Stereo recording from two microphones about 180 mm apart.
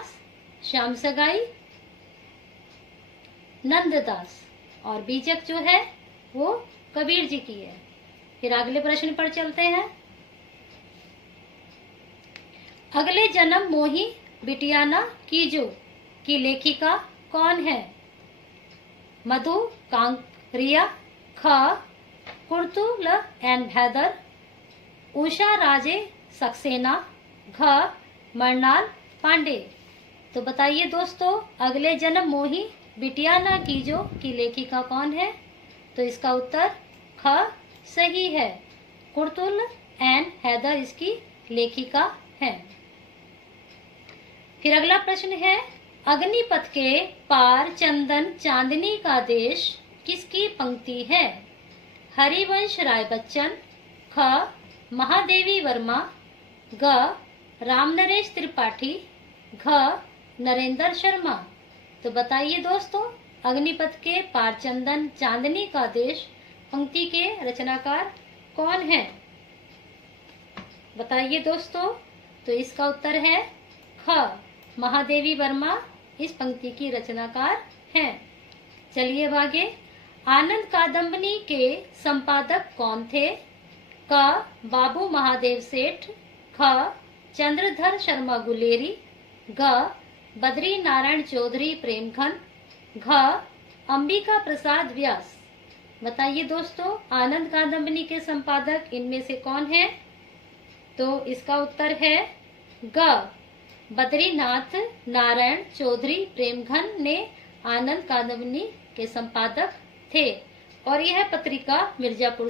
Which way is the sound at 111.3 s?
25° left (ahead or behind).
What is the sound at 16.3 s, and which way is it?
A woman's voice, 25° left (ahead or behind).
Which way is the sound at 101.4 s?
30° left (ahead or behind).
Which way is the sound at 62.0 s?
25° left (ahead or behind).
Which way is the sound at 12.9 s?
30° left (ahead or behind).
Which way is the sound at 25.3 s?
30° left (ahead or behind).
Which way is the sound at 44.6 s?
30° left (ahead or behind).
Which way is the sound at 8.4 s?
25° left (ahead or behind).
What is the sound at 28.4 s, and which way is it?
Speech, 30° left (ahead or behind).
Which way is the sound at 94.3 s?
30° left (ahead or behind).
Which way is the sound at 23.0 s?
30° left (ahead or behind).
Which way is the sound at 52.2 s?
25° left (ahead or behind).